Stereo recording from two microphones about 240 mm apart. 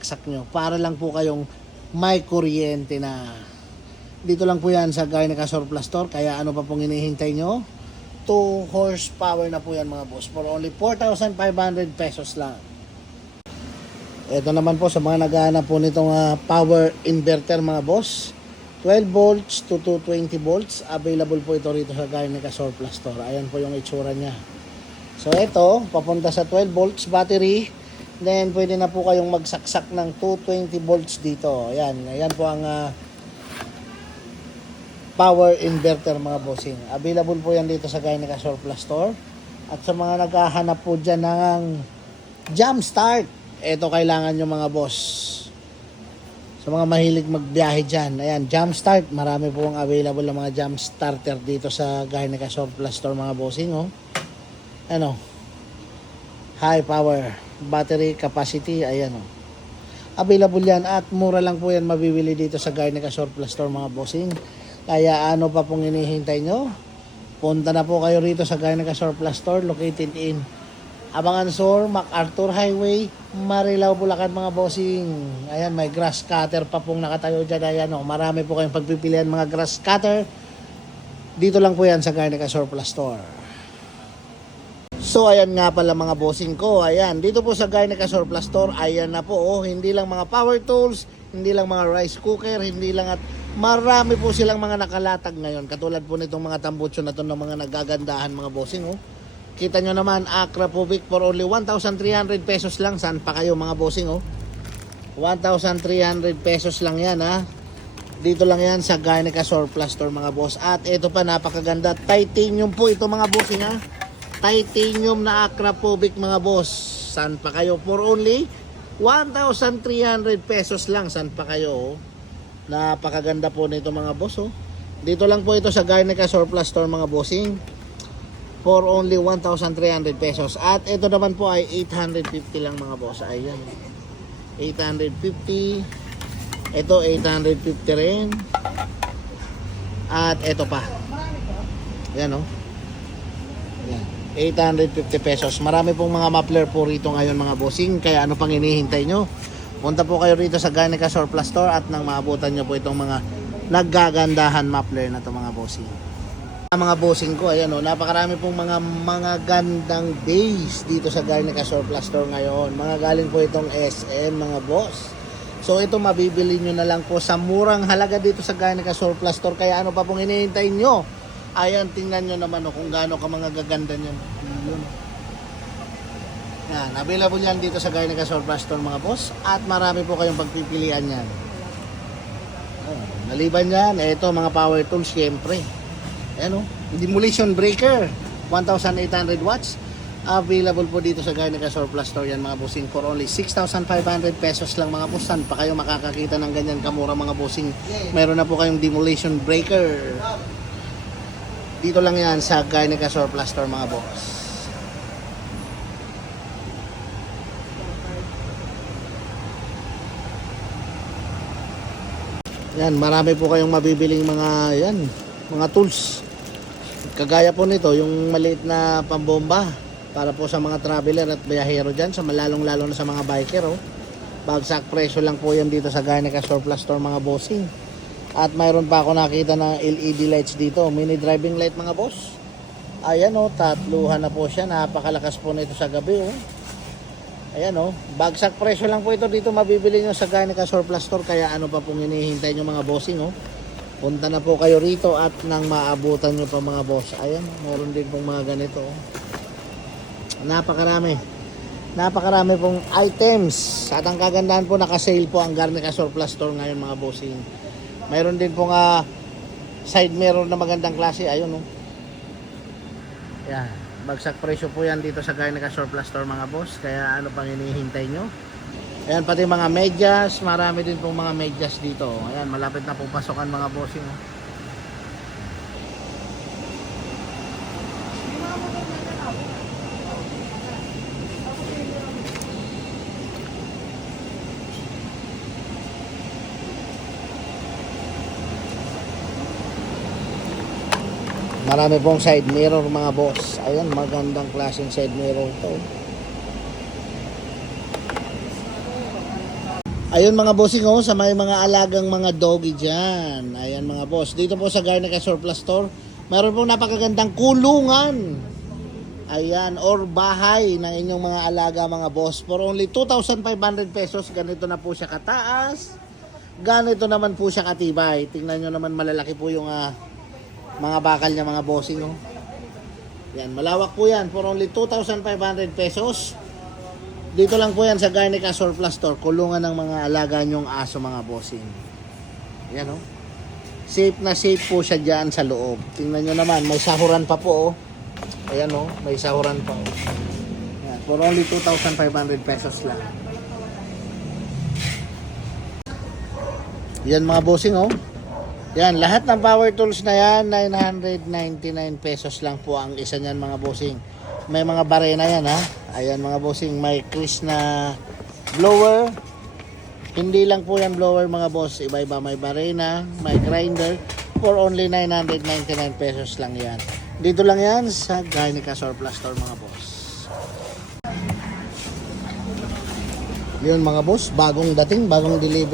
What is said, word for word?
saksak nyo para lang po kayong may kuryente na. Dito lang po yan sa Garnica Surplus Store. Kaya ano pa pong hinihintay nyo? two horsepower na po yan mga boss for only four thousand five hundred pesos lang. Ito naman po sa mga naghahanap po nitong uh, power inverter mga boss, twelve volts to two twenty volts, available po ito rito sa Garnica Surplus Store. Ayan po yung itsura nya. So ito papunta sa twelve volts battery, then pwede na po kayong magsaksak ng two twenty volts dito. Ayan, ayan po ang uh, power inverter mga bossing. Available po yan dito sa Garnica Surplus Store. At sa mga naghahanap po dyan ng jump start, ito kailangan nyo mga boss. Sa mga mahilig magbiyahe dyan, ayan, jump start. Marami po ang available ng mga jump starter dito sa Garnica Surplus Store mga bossing. Oh. Ano? High power battery capacity. Ayan oh. Available yan at mura lang po yan mabibili dito sa Garnica Surplus Store mga bossing. Kaya ano pa pong hinihintay nyo? Punta na po kayo rito sa Garnica Surplus Store located in Abangan Sur, MacArthur Highway, Marilao, Bulacan mga bossing. Ayan, may grass cutter pa pong nakatayo dyan. Ayan, oh, marami po kayong pagpipilian mga grass cutter. Dito lang po yan sa Garnica Surplus Store. So ayan nga pala mga bossing ko. Ayan, dito po sa Garnica Surplus Store, ayan na po. Oh, hindi lang mga power tools, hindi lang mga rice cooker, hindi lang at marami po silang mga nakalatag ngayon. Katulad po nitong mga tambucho na to ng mga nagagandahan mga bossing. Oh. Kita nyo naman, Akrapovic for only one thousand three hundred pesos lang. Saan pa kayo mga bossing? Oh? one thousand three hundred pesos lang yan ha. Dito lang yan sa Garnica Surplus Store mga boss. At ito pa napakaganda. Titanium po ito mga bossing ha. Titanium na Akrapovic mga boss. Saan pa kayo? For only one thousand three hundred pesos lang. Saan pa kayo? Oh? Napakaganda po nito mga boss. Oh. Dito lang po ito sa Garnica Surplus Store mga bossing. For only one thousand three hundred pesos. At ito naman po ay eight hundred fifty lang mga boss. Ayan. eight hundred fifty. Ito eight hundred fifty rin. At ito pa. Ayan o. Oh. Ayan. eight hundred fifty pesos. Marami pong mga muffler po rito ngayon mga bossing. Kaya ano pang hinihintay nyo? Punta po kayo rito sa Garnica Surplus Store at nang maabutan nyo po itong mga naggagandahan muffler na to mga bossing. Mga bossing ko, ayan o, napakarami pong mga mga gandang base dito sa Garnica Surplus Store ngayon. Mga galing po itong S M mga boss. So ito mabibili nyo na lang po sa murang halaga dito sa Garnica Surplus Store. Kaya ano pa pong hinihintay nyo? Ayan, tingnan nyo naman o kung gaano ka mga gaganda nyan. Yun. Yan, available yan dito sa Garnica Surplus Store mga boss. At marami po kayong pagpipilian yan. Oh, naliban yan, ito mga power tools syempre. Ayan o, demolition breaker, one thousand eight hundred watts. Available po dito sa Garnica Surplus Store yan mga bossing for only six thousand five hundred pesos lang mga boss. Saan pa kayo makakakita ng ganyan kamura mga bossing? Meron na po kayong demolition breaker. Dito lang yan sa Garnica Surplus Store mga boss. Yan, marami po kayong mabibiling mga yan, mga tools. Kagaya po nito, yung maliit na pambomba para po sa mga traveler at biyahero dyan, sa malalong-lalo na sa mga biker. Oh. Bagsak presyo lang po yan dito sa Garnica Surplus Store mga bossing. At mayroon pa ako nakita na L E D lights dito, mini driving light mga boss. Ayan oh, tatluhan na po siya, napakalakas po nito sa gabi oh. Ayan oh, bagsak presyo lang po ito dito, mabibili nyo sa Garnica Surplus Store. Kaya ano pa pong hinihintay nyo mga bossing oh. Punta na po kayo rito at nang maabutan nyo pa mga boss. Ayan, meron din pong mga ganito oh. Napakarami Napakarami pong items. At ang kagandahan po, naka-sale po ang Garnica Surplus Store ngayon mga bossing. Mayroon din pong uh, side mirror na magandang klase. Ayun oh. Yan, bagsak presyo po yan dito sa Garnica Surplus Store mga boss. Kaya ano pang hinihintay nyo. Ayan, pati mga medyas, marami din pong mga medyas dito. Ayan, malapit na po pasokan mga bossing. Marami pong side mirror mga boss. Ayan, magandang klaseng side mirror to. Ayun mga bossing oh, sa may mga alagang mga doggy dyan. Ayan mga boss, dito po sa Garnica Surplus Store, meron pong napakagandang kulungan. Ayan, or bahay ng inyong mga alaga mga boss. For only two thousand five hundred pesos, ganito na po siya kataas. Ganito naman po siya katibay. Tingnan nyo naman, malalaki po yung uh, mga bakal niya mga bossing oh. Yan, malawak po yan. For only two thousand five hundred pesos. Dito lang po yan sa Garnica Surplus Store. Kulungan ng mga alaga nyong aso mga bossing. Yan o. Oh. Safe na safe po siya dyan sa loob. Tingnan nyo naman, may sahuran pa po o. Oh. Ayan o, oh, may sahuran pa o. Oh. Yan, for only two thousand five hundred pesos lang. Yan mga bossing o. Oh. Yan, lahat ng power tools na yan, nine hundred ninety-nine pesos lang po ang isa niyan mga bossing. May mga barena yan ha. Ayan mga bossing, may Chris na blower. Hindi lang po yan blower mga boss. Iba-iba, may barena, may grinder. For only nine hundred ninety-nine pesos lang yan. Dito lang yan sa Garnica Surplus Store mga boss. Yun mga boss, bagong dating, bagong delivery.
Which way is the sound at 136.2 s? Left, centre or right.
Centre.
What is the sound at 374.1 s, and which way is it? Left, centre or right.
Speech, centre.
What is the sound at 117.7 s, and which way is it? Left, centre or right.
Speech, right.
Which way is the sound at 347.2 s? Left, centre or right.
Right.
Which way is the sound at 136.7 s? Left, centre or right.
Right.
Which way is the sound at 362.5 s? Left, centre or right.
Centre.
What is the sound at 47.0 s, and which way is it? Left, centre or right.
A man's voice, centre.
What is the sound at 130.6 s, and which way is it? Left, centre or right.
A man's voice, centre.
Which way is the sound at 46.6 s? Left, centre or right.
Centre.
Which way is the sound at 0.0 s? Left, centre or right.
Centre.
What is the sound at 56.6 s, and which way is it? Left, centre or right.
A man's voice, centre.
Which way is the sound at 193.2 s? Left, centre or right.
Centre.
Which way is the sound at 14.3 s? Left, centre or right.
Centre.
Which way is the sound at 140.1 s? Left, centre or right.
Centre.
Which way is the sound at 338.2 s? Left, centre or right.
Centre.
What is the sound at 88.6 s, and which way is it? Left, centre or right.
A man's voice, centre.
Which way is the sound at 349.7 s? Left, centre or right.
Centre.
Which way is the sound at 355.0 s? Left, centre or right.
Centre.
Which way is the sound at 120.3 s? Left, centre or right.
Centre.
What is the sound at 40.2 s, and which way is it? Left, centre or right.
A man's voice, left.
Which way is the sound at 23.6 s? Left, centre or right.
Centre.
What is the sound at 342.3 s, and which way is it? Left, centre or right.
A man's voice, centre.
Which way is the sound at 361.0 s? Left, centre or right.
Right.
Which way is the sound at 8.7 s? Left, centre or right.
Centre.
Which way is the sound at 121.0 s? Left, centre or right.
Right.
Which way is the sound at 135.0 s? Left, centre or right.
Right.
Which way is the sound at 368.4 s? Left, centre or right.
Centre.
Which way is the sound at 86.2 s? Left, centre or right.
Centre.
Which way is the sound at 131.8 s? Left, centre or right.
Centre.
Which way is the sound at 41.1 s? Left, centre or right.
Centre.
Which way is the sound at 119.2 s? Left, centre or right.
Right.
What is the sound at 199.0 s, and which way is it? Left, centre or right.
A man's voice, centre.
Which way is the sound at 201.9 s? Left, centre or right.
Centre.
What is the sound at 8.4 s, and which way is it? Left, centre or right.
Speech, centre.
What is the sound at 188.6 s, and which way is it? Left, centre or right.
A man's voice, centre.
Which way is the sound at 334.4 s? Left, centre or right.
Centre.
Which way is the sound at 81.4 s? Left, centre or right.
Centre.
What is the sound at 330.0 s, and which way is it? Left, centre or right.
A man's voice, centre.